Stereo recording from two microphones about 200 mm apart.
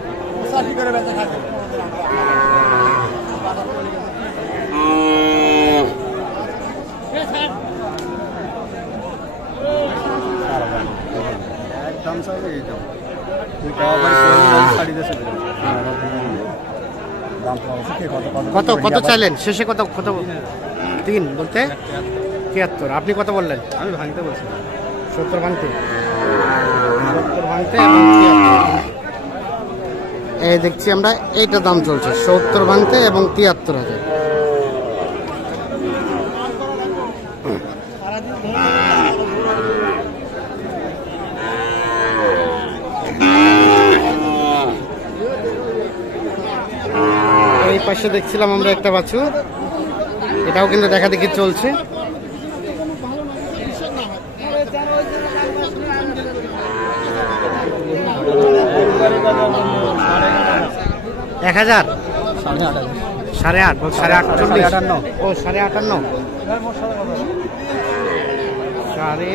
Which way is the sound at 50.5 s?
5° left (ahead or behind).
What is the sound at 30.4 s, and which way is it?
Speech, 15° left (ahead or behind).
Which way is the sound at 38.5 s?
40° left (ahead or behind).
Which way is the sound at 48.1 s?
5° left (ahead or behind).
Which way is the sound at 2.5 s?
40° right (ahead or behind).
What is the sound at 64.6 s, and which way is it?
Speech, 15° right (ahead or behind).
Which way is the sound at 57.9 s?
35° left (ahead or behind).